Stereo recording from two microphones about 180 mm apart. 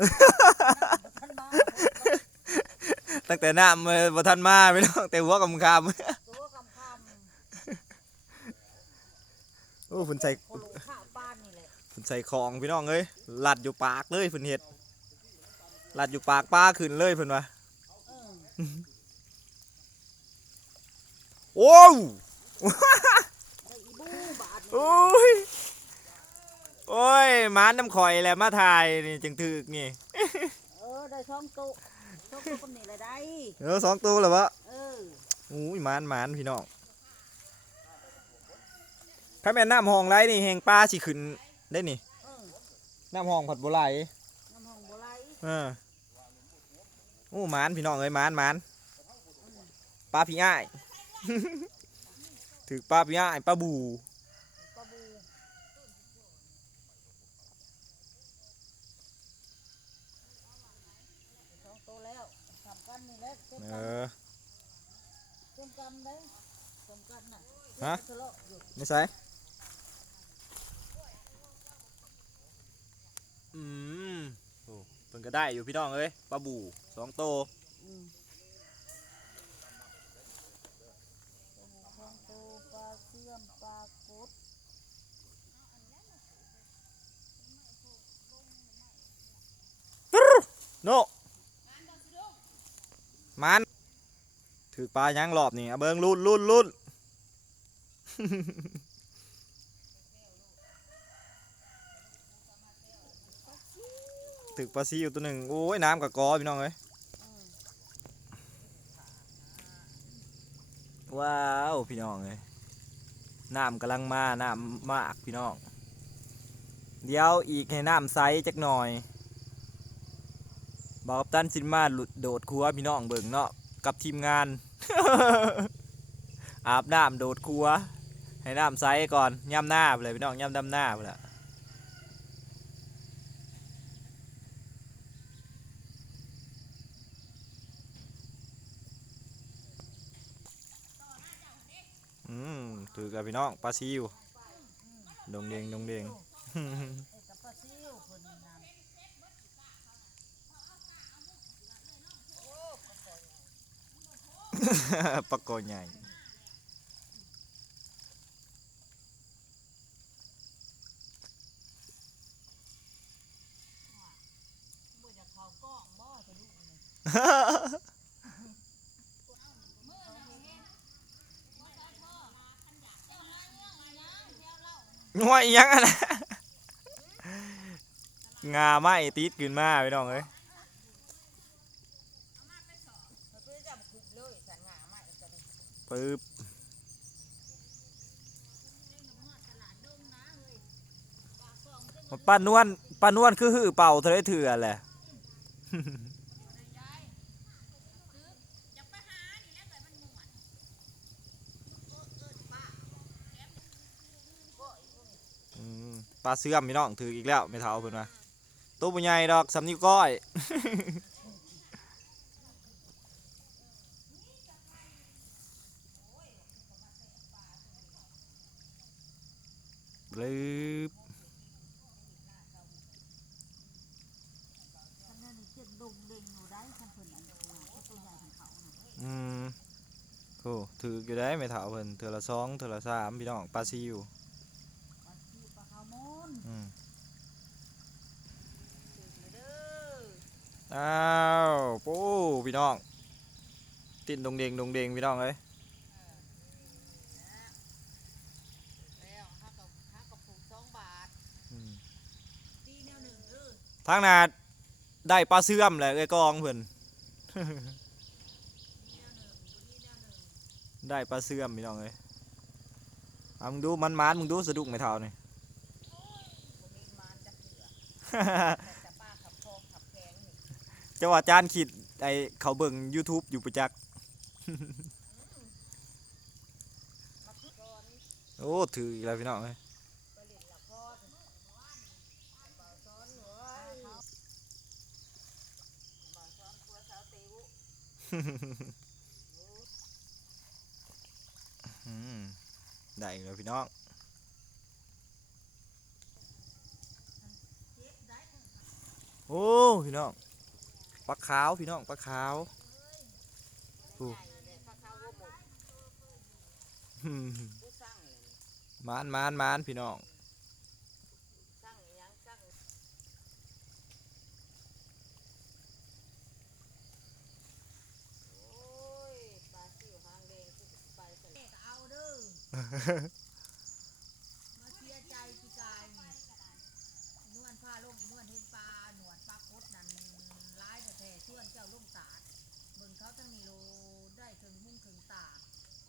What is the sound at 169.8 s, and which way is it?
Cricket, 25° left (ahead or behind).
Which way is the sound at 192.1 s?
10° left (ahead or behind).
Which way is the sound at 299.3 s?
5° left (ahead or behind).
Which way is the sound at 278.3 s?
5° right (ahead or behind).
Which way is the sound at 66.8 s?
25° left (ahead or behind).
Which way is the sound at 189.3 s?
10° right (ahead or behind).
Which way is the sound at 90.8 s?
5° left (ahead or behind).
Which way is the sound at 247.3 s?
65° left (ahead or behind).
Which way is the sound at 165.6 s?
35° right (ahead or behind).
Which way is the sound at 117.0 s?
15° left (ahead or behind).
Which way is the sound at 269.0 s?
10° left (ahead or behind).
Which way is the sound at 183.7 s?
15° right (ahead or behind).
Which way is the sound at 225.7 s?
20° left (ahead or behind).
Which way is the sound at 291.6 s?
Centre (ahead or behind).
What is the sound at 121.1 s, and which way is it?
Speech, 10° left (ahead or behind).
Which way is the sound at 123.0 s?
5° right (ahead or behind).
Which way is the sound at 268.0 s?
10° right (ahead or behind).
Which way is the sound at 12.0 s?
5° right (ahead or behind).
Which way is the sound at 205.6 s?
Centre (ahead or behind).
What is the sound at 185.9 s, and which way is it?
Cricket, 10° left (ahead or behind).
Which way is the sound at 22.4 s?
20° left (ahead or behind).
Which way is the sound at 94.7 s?
Centre (ahead or behind).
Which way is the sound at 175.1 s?
Centre (ahead or behind).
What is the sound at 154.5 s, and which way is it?
Speech, centre (ahead or behind).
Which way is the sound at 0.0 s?
15° left (ahead or behind).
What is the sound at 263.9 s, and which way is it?
Speech, 10° right (ahead or behind).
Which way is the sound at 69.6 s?
15° left (ahead or behind).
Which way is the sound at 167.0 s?
Centre (ahead or behind).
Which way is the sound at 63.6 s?
10° right (ahead or behind).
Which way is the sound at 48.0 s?
5° right (ahead or behind).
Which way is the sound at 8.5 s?
15° left (ahead or behind).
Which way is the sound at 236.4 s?
Centre (ahead or behind).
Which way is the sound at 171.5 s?
30° left (ahead or behind).